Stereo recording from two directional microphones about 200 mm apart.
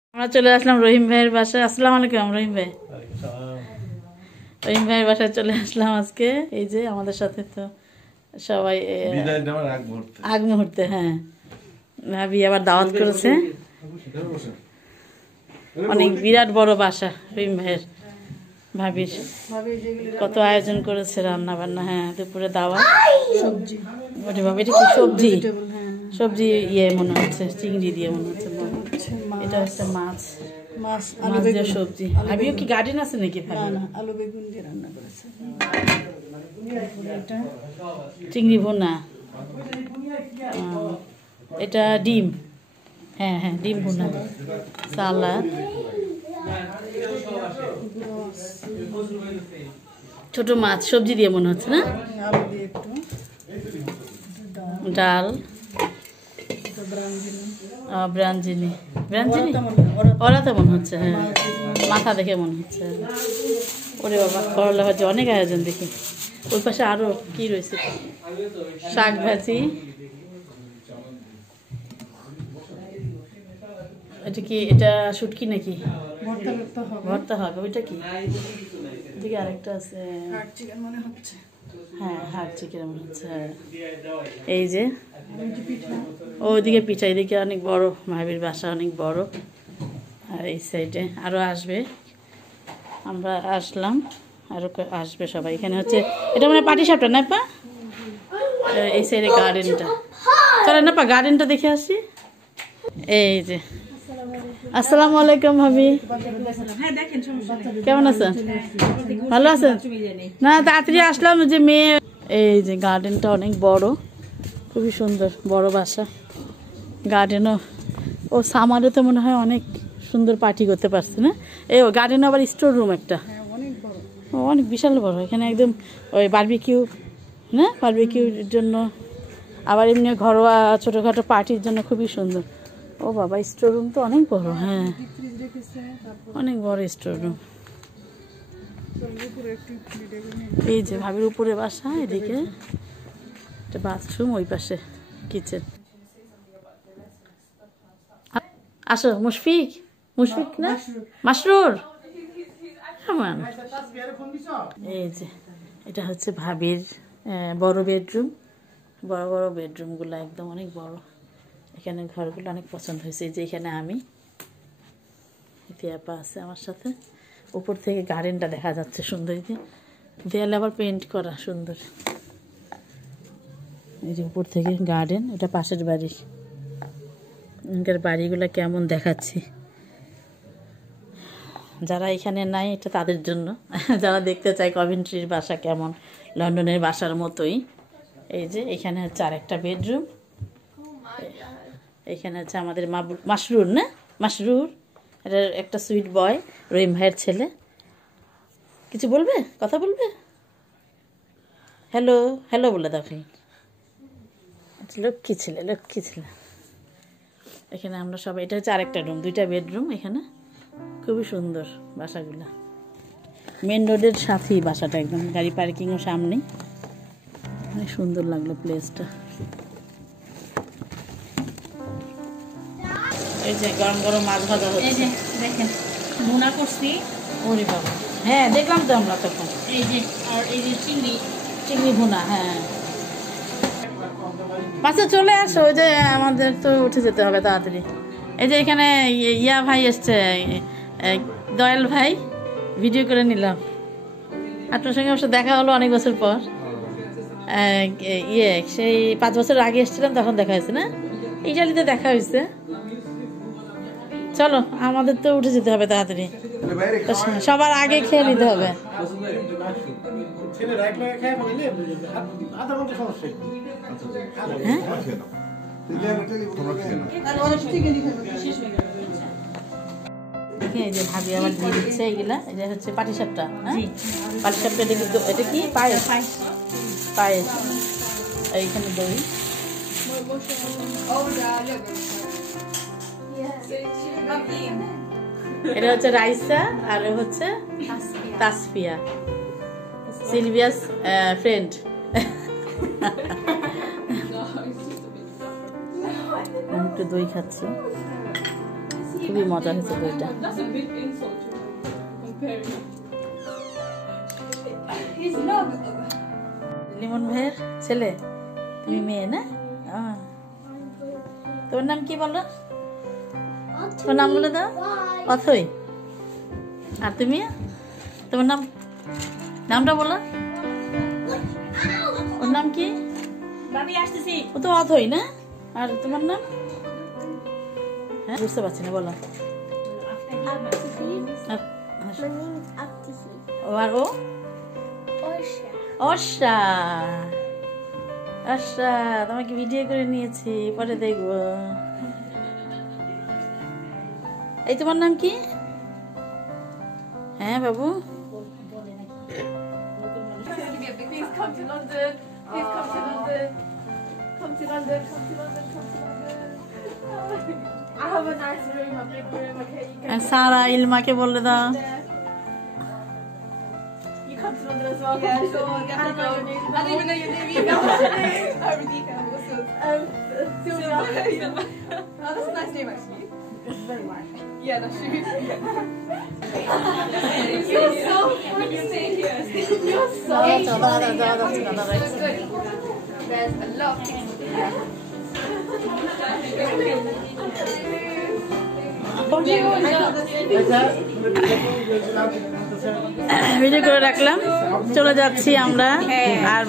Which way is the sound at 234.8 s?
5° left (ahead or behind).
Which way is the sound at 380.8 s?
15° right (ahead or behind).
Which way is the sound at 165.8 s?
5° left (ahead or behind).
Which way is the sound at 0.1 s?
5° left (ahead or behind).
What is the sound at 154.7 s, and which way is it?
A woman's voice, 10° right (ahead or behind).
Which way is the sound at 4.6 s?
Centre (ahead or behind).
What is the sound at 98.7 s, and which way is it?
Speech, 5° left (ahead or behind).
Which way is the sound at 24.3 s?
5° left (ahead or behind).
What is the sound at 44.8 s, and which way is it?
A man's voice, centre (ahead or behind).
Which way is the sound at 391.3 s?
5° left (ahead or behind).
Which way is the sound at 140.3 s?
5° left (ahead or behind).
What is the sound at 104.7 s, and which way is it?
A woman's voice, 5° right (ahead or behind).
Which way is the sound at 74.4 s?
5° right (ahead or behind).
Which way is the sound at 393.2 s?
5° left (ahead or behind).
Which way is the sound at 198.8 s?
Centre (ahead or behind).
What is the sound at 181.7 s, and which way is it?
A woman's voice, 5° right (ahead or behind).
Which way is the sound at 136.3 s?
Centre (ahead or behind).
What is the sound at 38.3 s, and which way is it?
A man's voice, centre (ahead or behind).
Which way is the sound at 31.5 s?
Centre (ahead or behind).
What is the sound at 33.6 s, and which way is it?
A woman's voice, 35° left (ahead or behind).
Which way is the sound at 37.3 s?
55° left (ahead or behind).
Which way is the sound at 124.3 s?
5° left (ahead or behind).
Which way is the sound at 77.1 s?
5° right (ahead or behind).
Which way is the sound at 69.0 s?
5° right (ahead or behind).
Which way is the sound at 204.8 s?
15° left (ahead or behind).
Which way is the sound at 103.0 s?
5° right (ahead or behind).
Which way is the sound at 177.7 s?
10° left (ahead or behind).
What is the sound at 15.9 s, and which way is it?
Speech, 10° left (ahead or behind).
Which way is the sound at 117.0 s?
5° right (ahead or behind).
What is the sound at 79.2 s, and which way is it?
A woman's voice, 10° right (ahead or behind).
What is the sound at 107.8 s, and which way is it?
Speech, 5° right (ahead or behind).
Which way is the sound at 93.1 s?
Centre (ahead or behind).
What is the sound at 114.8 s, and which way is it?
Speech, 15° right (ahead or behind).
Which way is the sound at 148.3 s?
5° right (ahead or behind).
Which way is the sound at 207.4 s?
Centre (ahead or behind).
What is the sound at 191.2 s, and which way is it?
A woman's voice, centre (ahead or behind).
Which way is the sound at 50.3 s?
5° right (ahead or behind).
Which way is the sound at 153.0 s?
5° right (ahead or behind).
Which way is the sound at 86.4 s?
5° left (ahead or behind).